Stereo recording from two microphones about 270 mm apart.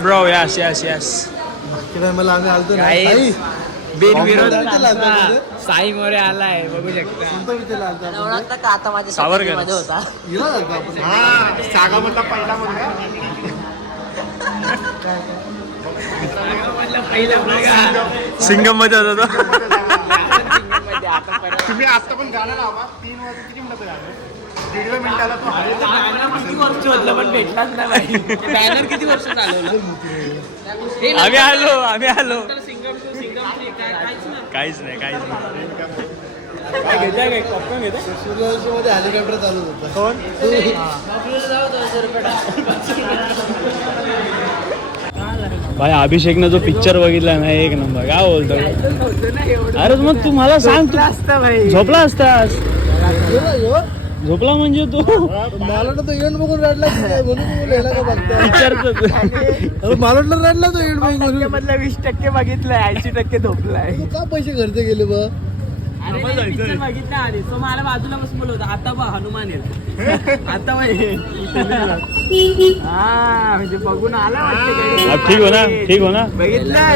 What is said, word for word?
bro yes yes yes टायमाला आम्ही आलतो नाही बिनविरोध साई मोरे आलाय बघू शकता आता माझ्या सावरकर मध्ये होता हा सागामधला पहिला मुलगा सागामधला पहिला मुलगा सिंगम मध्ये होता तो तुम्ही आता पण गाणं लावा तीन वाजता किती मिनिटं झाले दीड मिनिटाला तो गाणं किती वर्ष होतं पण भेटलाच नाही बॅनर किती वर्ष चालवलं आम्ही आलो आम्ही आलो सिंगम टू सिंगम थ्री काहीच नाही काहीच नाही काय घेताय काय पॉपकॉर्न घेताय सूर्यवंशी मध्ये हेलिकॉप्टर चालू होतं कोण भाई अभिषेकनं जो पिक्चर बघितला ना एक नंबर काय बोलतो अरे मग तू मला सांग तू झोपला असतास झोपला म्हणजे तू मला वाटलं तो एंड बघून रडला का बघता विचारतो मला वाटलं रडला तो एंड बघून मधला वीस टक्के बघितलाय ऐंशी टक्के झोपलाय का पैसे खर्च केले बघ बघितला आधी तो मला बाजूला बसून बोलवता आता बघ हनुमान येत आता हा म्हणजे बघून आला वाटतं ठीक हो ना ठीक हो ना बघितलं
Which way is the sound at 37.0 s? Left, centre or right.
Centre.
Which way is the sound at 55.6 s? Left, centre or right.
Left.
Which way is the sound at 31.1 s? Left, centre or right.
Centre.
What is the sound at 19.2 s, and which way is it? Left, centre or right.
Snicker, centre.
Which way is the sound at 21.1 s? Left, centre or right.
Centre.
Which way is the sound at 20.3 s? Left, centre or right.
Centre.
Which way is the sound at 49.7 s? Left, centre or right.
Centre.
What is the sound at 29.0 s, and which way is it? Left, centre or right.
Speech, right.